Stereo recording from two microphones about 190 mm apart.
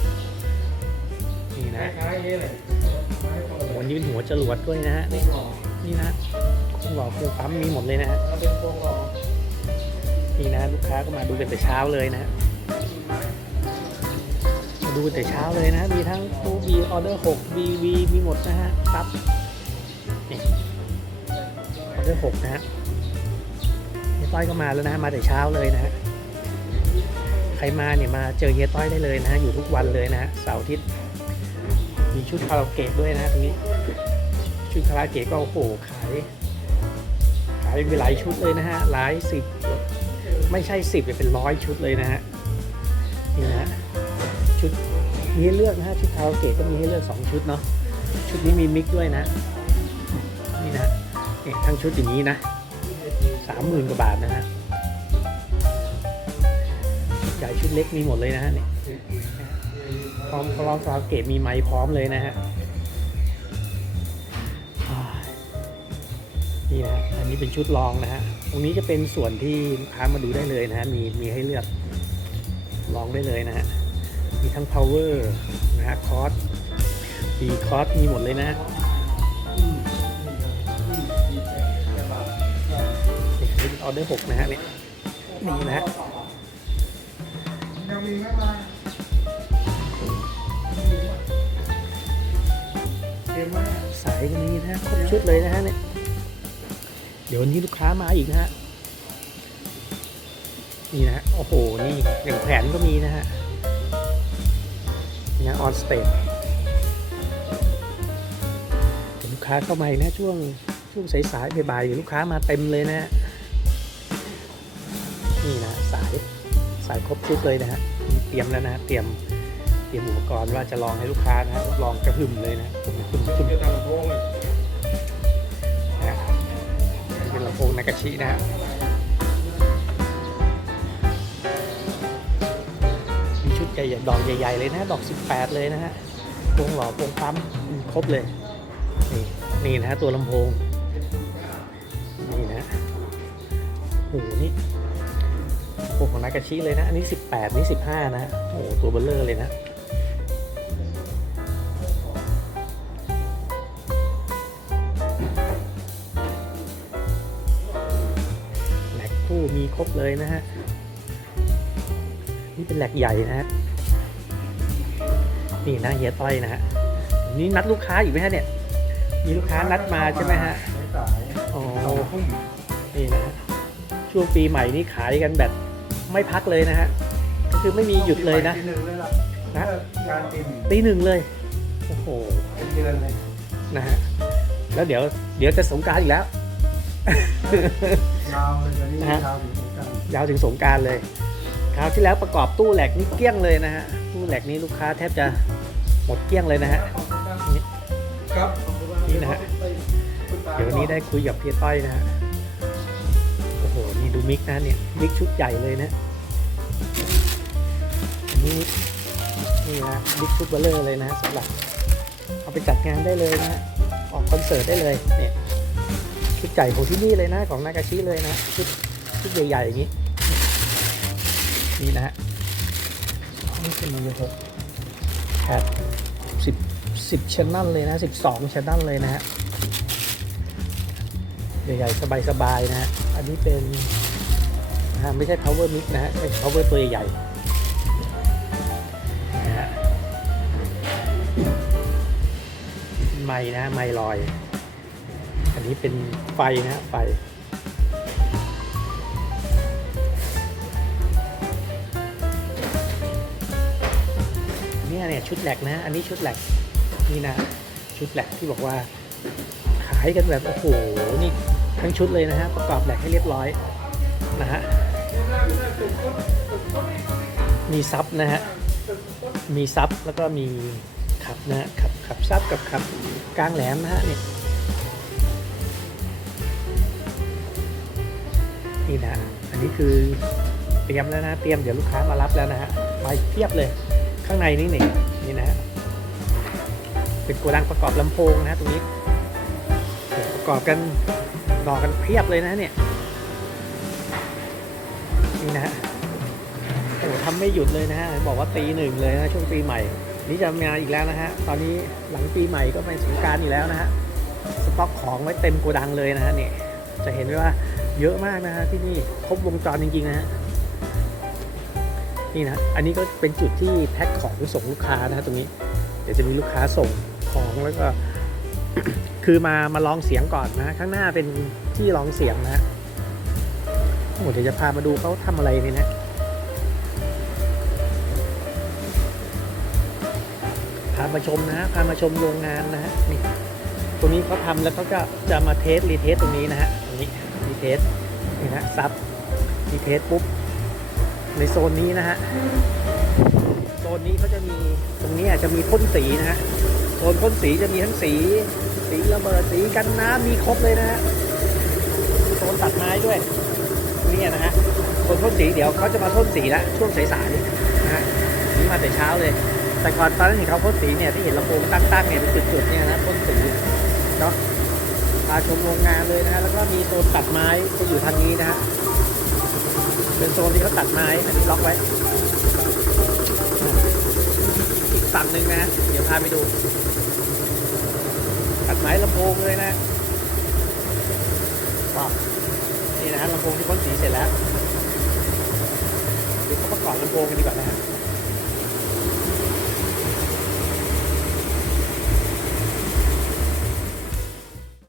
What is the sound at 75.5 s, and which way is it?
Speech, centre (ahead or behind).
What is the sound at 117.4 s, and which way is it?
Speech, 15° right (ahead or behind).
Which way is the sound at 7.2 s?
Centre (ahead or behind).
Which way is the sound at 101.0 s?
5° right (ahead or behind).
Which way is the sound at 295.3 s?
Centre (ahead or behind).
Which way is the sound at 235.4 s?
Centre (ahead or behind).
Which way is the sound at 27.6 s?
5° left (ahead or behind).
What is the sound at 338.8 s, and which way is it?
Speech, 10° right (ahead or behind).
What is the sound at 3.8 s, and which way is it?
Speech, centre (ahead or behind).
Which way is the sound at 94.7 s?
Centre (ahead or behind).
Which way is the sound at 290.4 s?
Centre (ahead or behind).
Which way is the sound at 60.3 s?
10° right (ahead or behind).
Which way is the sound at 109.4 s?
30° right (ahead or behind).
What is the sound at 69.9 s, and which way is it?
Speech, 5° right (ahead or behind).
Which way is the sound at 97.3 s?
35° right (ahead or behind).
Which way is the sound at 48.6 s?
Centre (ahead or behind).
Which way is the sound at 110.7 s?
Centre (ahead or behind).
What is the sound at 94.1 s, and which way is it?
Music, centre (ahead or behind).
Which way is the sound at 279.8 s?
Centre (ahead or behind).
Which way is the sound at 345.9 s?
5° left (ahead or behind).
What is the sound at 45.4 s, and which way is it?
Speech, 20° right (ahead or behind).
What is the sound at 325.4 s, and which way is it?
Speech, 10° right (ahead or behind).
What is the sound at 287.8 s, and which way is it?
Speech, 5° right (ahead or behind).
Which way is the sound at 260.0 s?
15° right (ahead or behind).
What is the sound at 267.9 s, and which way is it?
Speech, centre (ahead or behind).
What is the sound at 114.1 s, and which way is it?
Music, centre (ahead or behind).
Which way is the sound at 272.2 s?
Centre (ahead or behind).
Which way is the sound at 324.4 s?
20° right (ahead or behind).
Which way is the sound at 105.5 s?
20° right (ahead or behind).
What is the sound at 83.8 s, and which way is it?
Speech, centre (ahead or behind).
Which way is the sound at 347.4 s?
Centre (ahead or behind).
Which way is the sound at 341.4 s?
15° right (ahead or behind).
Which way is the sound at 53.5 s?
Centre (ahead or behind).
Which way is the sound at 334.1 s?
5° right (ahead or behind).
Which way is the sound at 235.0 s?
15° right (ahead or behind).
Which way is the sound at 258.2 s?
Centre (ahead or behind).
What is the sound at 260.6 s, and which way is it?
Speech, centre (ahead or behind).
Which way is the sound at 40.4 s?
Centre (ahead or behind).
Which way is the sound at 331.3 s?
5° right (ahead or behind).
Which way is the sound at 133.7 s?
Centre (ahead or behind).